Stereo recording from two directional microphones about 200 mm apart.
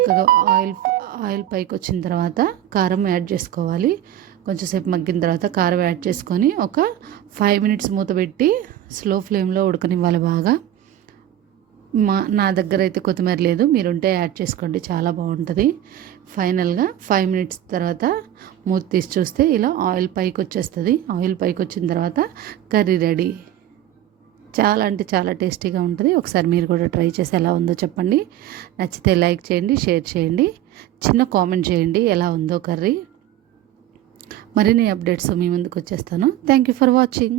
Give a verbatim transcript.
Oil oil పైకి వచ్చిన తర్వాత కారం యాడ్ చేసుకోవాలి. కొంచెంసేపు మగ్గిన తర్వాత కారం యాడ్ చేసుకొని ఒక ఫైవ్ మినిట్స్ మూత పెట్టి స్లో ఫ్లేమ్లో ఉడకనివ్వాలి బాగా. మా నా దగ్గర అయితే కొత్తిమీర లేదు, మీరుంటే యాడ్ చేసుకోండి, చాలా బాగుంటుంది. ఫైనల్గా ఫైవ్ మినిట్స్ తర్వాత మూత తీసి చూస్తే ఇలా ఆయిల్ పైకి వచ్చేస్తుంది. ఆయిల్ పైకి వచ్చిన తర్వాత కర్రీ రెడీ. చాలా అంటే చాలా టేస్టీగా ఉంటుంది. ఒకసారి మీరు కూడా ట్రై చేసి ఎలా ఉందో చెప్పండి. నచ్చితే లైక్ చేయండి, షేర్ చేయండి, చిన్న కామెంట్ చేయండి ఎలా ఉందో కర్రీ. మరిన్ని అప్డేట్స్ మీ ముందుకు వచ్చేస్తాను. Thank you for watching.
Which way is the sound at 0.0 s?
45° right (ahead or behind).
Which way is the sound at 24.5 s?
50° right (ahead or behind).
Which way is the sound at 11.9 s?
50° right (ahead or behind).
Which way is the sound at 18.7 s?
45° right (ahead or behind).